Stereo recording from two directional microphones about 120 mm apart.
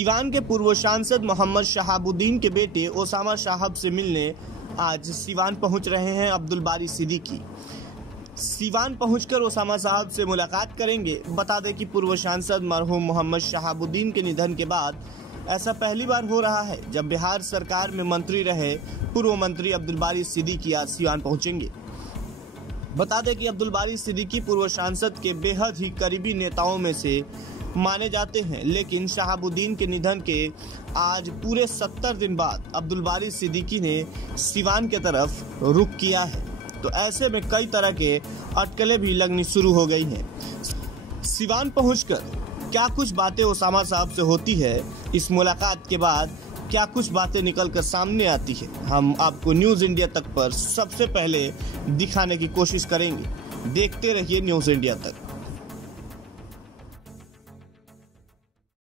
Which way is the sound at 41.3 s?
30° right (ahead or behind).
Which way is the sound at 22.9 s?
30° right (ahead or behind).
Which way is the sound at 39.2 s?
30° right (ahead or behind).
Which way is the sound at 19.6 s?
25° right (ahead or behind).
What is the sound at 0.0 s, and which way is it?
A man's voice, 30° right (ahead or behind).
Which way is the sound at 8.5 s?
25° right (ahead or behind).